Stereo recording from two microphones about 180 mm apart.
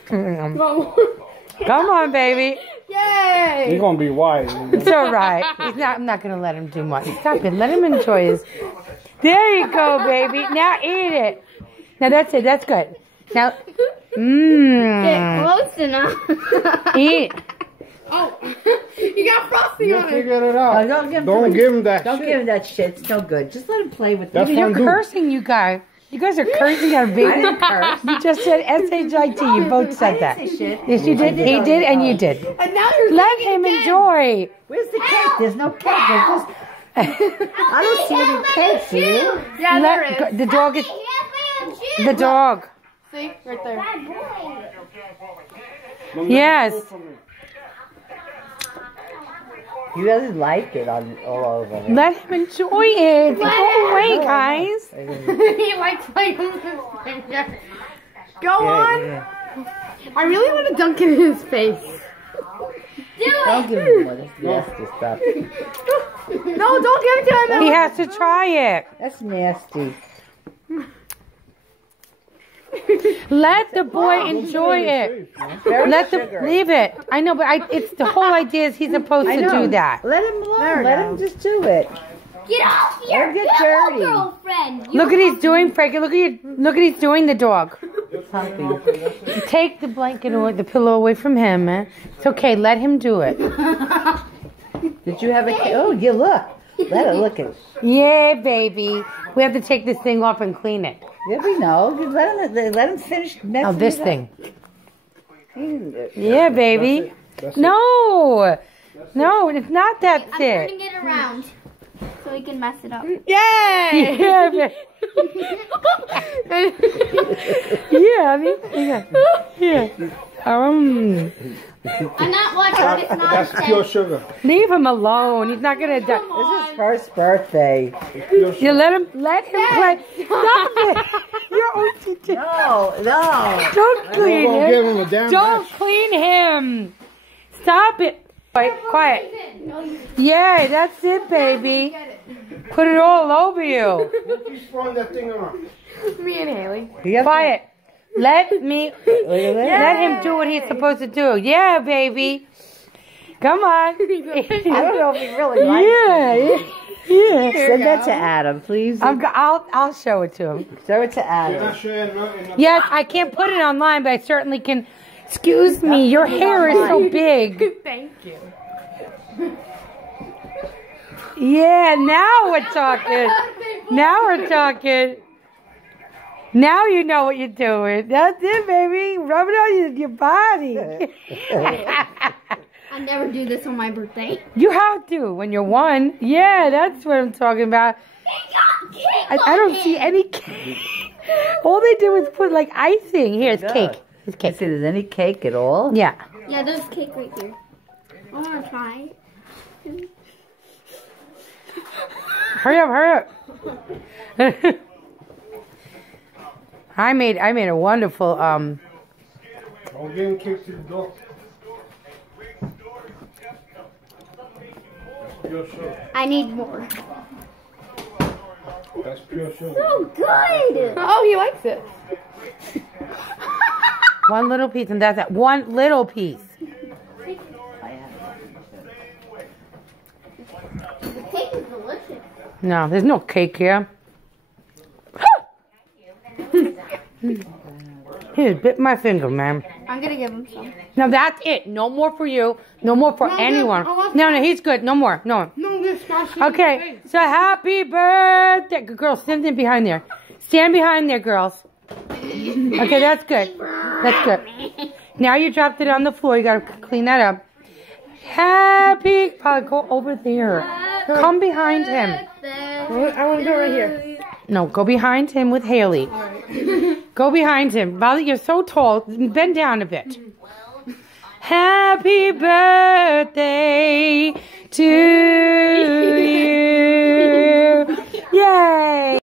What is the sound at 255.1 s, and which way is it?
A woman's voice, 10° right (ahead or behind).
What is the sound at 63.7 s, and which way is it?
Speech, 15° left (ahead or behind).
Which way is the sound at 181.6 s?
10° right (ahead or behind).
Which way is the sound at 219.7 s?
40° left (ahead or behind).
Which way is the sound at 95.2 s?
25° left (ahead or behind).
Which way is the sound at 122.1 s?
25° left (ahead or behind).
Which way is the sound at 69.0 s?
25° left (ahead or behind).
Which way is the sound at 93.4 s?
35° left (ahead or behind).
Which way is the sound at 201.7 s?
40° left (ahead or behind).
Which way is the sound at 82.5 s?
25° left (ahead or behind).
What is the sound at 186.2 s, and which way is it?
Speech, 5° right (ahead or behind).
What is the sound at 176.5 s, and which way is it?
A woman's voice, centre (ahead or behind).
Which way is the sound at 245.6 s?
45° left (ahead or behind).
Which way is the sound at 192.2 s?
10° left (ahead or behind).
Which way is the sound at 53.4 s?
20° right (ahead or behind).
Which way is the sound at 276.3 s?
Centre (ahead or behind).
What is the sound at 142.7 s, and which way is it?
Speech, centre (ahead or behind).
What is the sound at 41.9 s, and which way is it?
A woman's voice, centre (ahead or behind).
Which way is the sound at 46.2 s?
Centre (ahead or behind).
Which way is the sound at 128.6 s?
Centre (ahead or behind).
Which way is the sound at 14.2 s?
15° left (ahead or behind).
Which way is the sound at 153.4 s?
5° right (ahead or behind).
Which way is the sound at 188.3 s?
35° left (ahead or behind).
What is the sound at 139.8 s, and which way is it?
A woman's voice, 15° right (ahead or behind).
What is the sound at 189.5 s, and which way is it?
Speech, centre (ahead or behind).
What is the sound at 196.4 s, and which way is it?
A woman's voice, 25° left (ahead or behind).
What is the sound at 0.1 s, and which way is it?
Speech, centre (ahead or behind).